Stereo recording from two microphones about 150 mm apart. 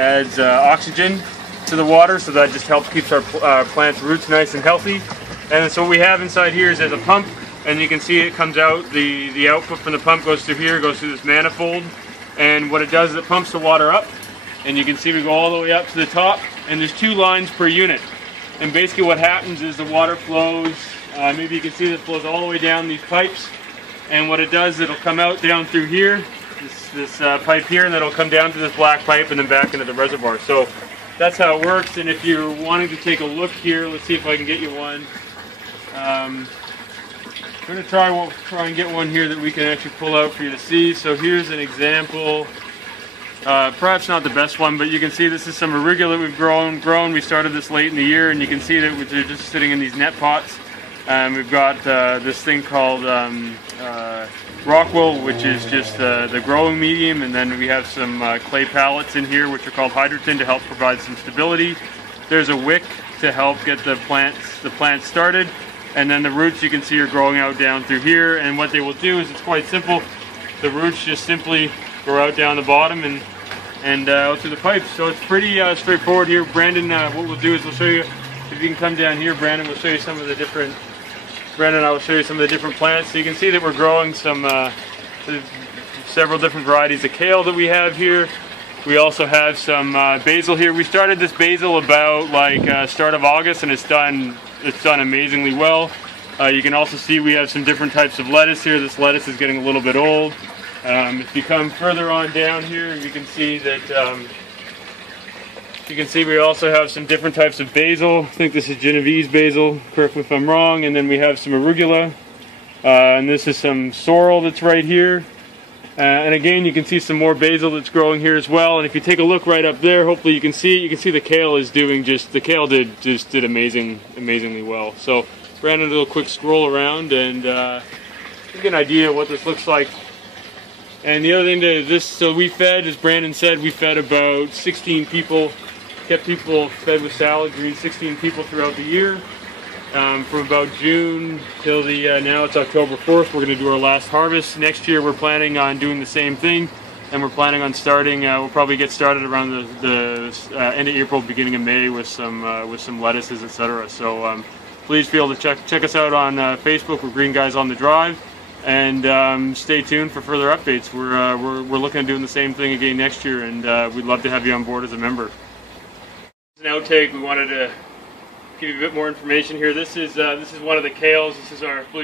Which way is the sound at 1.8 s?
30° right (ahead or behind).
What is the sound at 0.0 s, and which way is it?
Speech, 35° right (ahead or behind).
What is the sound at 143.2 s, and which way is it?
A man's voice, 45° right (ahead or behind).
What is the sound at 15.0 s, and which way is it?
Speech, 55° left (ahead or behind).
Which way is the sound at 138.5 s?
35° right (ahead or behind).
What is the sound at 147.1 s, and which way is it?
Speech, 25° right (ahead or behind).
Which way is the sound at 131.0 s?
60° right (ahead or behind).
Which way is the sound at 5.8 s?
5° right (ahead or behind).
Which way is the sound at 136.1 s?
40° right (ahead or behind).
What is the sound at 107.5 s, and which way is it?
A man's voice, 50° left (ahead or behind).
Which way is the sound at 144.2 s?
20° right (ahead or behind).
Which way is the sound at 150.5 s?
25° right (ahead or behind).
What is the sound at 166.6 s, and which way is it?
Speech, 10° left (ahead or behind).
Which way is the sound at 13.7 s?
25° left (ahead or behind).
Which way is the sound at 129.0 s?
15° right (ahead or behind).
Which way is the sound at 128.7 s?
5° right (ahead or behind).